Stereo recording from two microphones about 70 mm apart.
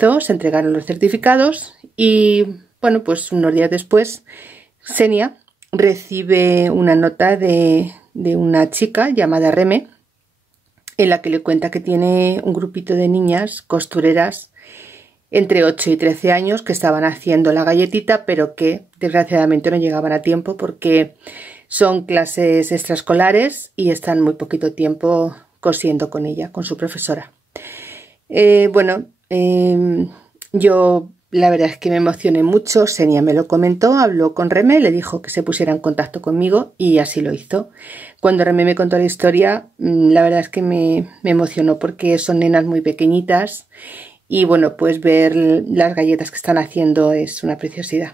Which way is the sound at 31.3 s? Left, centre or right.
Centre.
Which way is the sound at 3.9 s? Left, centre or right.
Right.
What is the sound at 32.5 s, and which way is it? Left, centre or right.
Speech, right.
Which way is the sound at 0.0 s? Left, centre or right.
Right.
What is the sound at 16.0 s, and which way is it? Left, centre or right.
Speech, right.